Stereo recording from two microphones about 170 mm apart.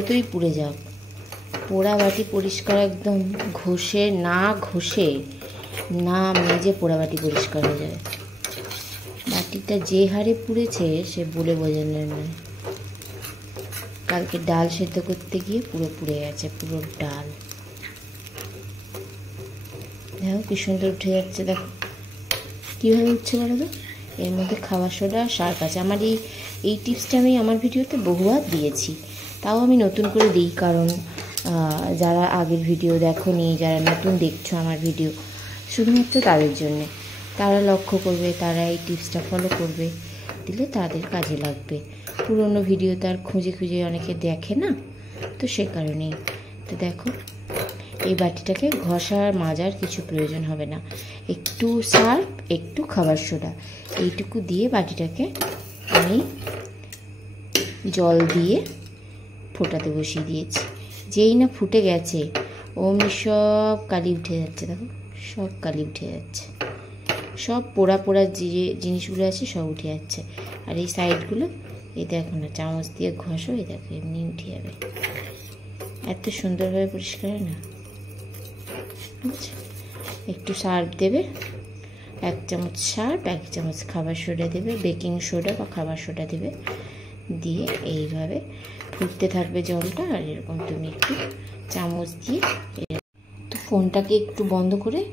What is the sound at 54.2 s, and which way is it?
Speech, centre (ahead or behind).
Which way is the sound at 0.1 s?
Centre (ahead or behind).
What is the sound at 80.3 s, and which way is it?
A woman's voice, centre (ahead or behind).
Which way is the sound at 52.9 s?
15° left (ahead or behind).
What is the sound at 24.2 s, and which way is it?
Speech, centre (ahead or behind).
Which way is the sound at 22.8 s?
5° left (ahead or behind).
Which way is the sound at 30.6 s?
20° right (ahead or behind).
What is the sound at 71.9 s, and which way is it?
A woman's voice, centre (ahead or behind).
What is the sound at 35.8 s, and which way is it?
Speech, 20° left (ahead or behind).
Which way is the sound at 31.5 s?
20° right (ahead or behind).